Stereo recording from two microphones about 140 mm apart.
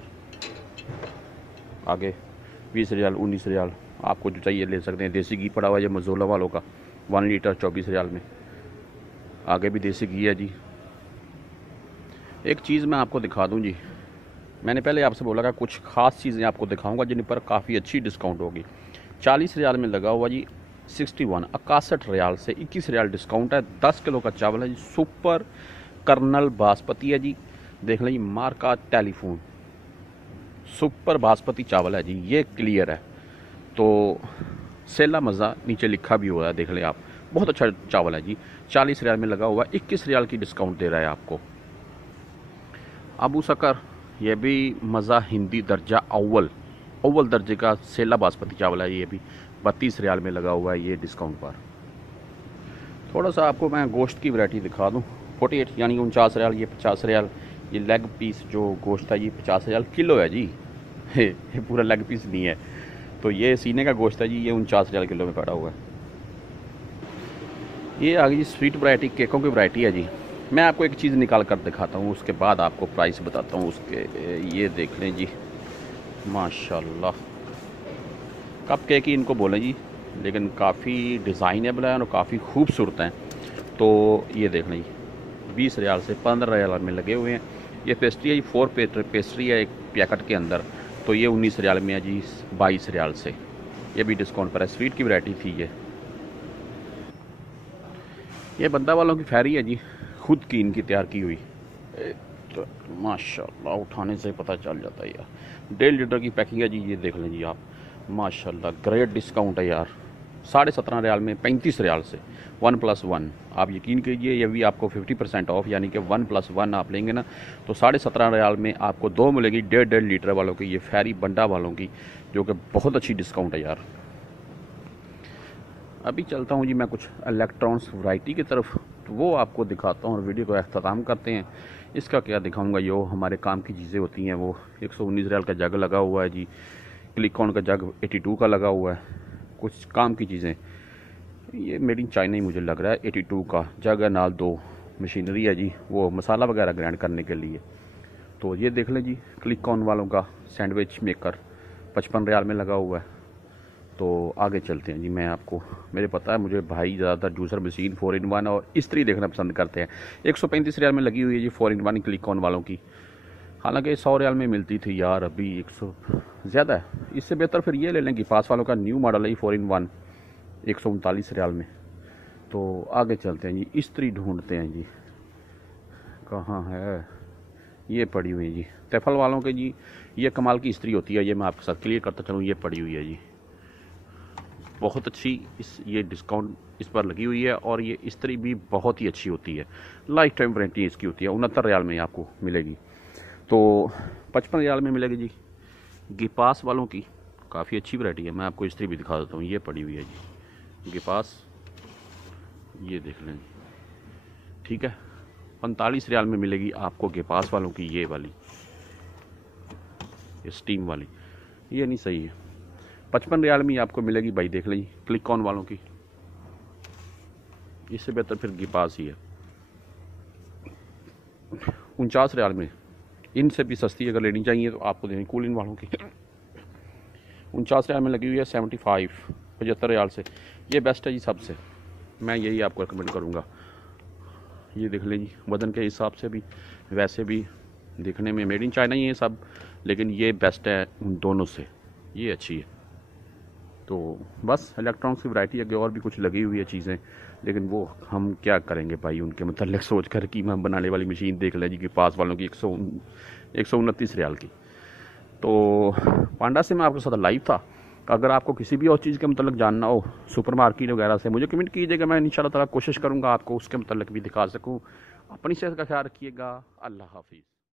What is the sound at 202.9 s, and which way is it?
Speech, 5° right (ahead or behind).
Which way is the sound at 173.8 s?
10° right (ahead or behind).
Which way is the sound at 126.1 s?
Centre (ahead or behind).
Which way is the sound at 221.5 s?
10° left (ahead or behind).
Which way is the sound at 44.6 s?
Centre (ahead or behind).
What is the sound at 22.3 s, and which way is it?
A man's voice, centre (ahead or behind).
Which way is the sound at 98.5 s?
Centre (ahead or behind).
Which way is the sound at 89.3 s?
Centre (ahead or behind).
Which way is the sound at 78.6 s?
Centre (ahead or behind).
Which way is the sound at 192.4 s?
25° left (ahead or behind).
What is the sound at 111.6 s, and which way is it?
Speech, centre (ahead or behind).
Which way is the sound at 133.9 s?
15° left (ahead or behind).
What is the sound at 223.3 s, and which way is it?
Speech, 5° left (ahead or behind).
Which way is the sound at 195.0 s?
5° right (ahead or behind).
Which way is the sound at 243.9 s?
30° left (ahead or behind).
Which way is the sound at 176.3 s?
10° left (ahead or behind).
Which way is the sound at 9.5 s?
5° left (ahead or behind).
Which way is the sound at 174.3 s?
20° left (ahead or behind).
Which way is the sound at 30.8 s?
Centre (ahead or behind).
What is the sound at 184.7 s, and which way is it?
Speech, 5° right (ahead or behind).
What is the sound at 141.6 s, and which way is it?
Speech, 10° left (ahead or behind).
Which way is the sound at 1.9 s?
15° left (ahead or behind).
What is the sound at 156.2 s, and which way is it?
Speech, 15° left (ahead or behind).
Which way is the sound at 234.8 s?
10° right (ahead or behind).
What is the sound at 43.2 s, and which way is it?
A man's voice, 5° right (ahead or behind).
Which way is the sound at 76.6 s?
5° right (ahead or behind).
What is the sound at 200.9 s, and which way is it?
Speech, 10° right (ahead or behind).